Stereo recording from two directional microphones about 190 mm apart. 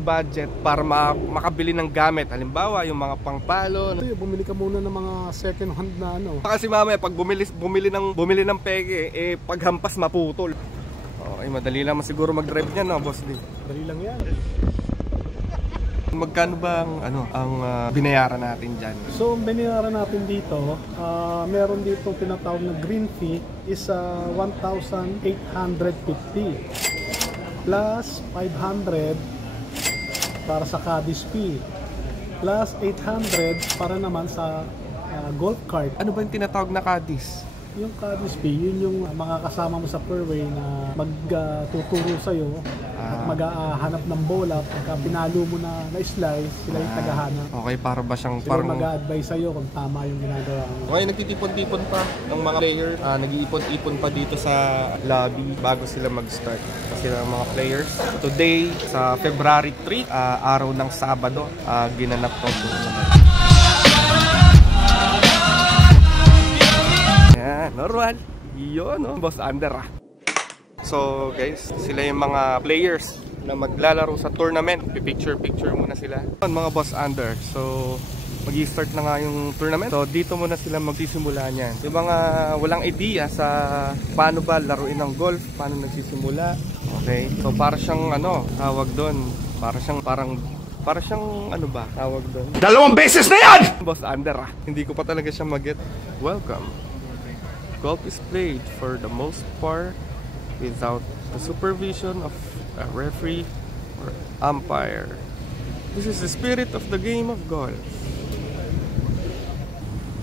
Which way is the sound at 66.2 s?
Centre (ahead or behind).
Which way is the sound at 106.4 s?
5° right (ahead or behind).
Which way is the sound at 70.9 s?
5° right (ahead or behind).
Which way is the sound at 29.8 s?
Centre (ahead or behind).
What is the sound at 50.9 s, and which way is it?
Speech, 25° right (ahead or behind).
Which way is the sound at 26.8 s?
Centre (ahead or behind).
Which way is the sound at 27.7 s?
5° right (ahead or behind).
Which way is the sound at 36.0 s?
5° left (ahead or behind).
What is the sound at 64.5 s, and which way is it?
Music, centre (ahead or behind).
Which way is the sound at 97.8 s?
5° right (ahead or behind).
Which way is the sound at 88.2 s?
5° right (ahead or behind).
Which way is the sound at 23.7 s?
Centre (ahead or behind).